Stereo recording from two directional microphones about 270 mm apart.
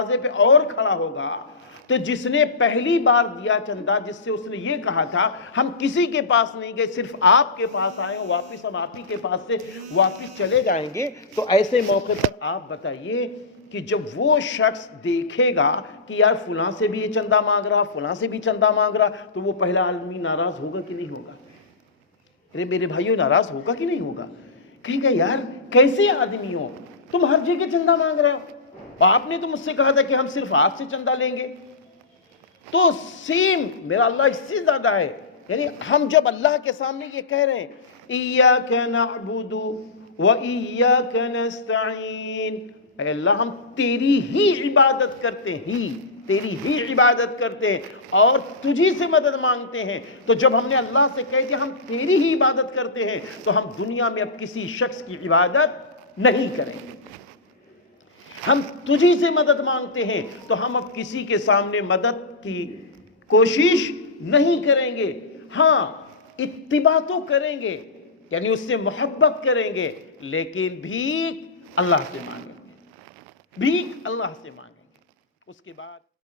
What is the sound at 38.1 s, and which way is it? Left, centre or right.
A man's voice, left.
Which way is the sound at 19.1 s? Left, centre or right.
Left.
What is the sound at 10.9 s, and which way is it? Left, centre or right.
A man's voice, centre.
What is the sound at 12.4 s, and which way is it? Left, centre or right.
A man's voice, left.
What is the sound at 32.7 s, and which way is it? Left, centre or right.
A man's voice, left.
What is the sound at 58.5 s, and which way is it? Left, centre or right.
A man's voice, left.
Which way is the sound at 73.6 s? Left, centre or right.
Left.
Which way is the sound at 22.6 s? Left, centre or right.
Left.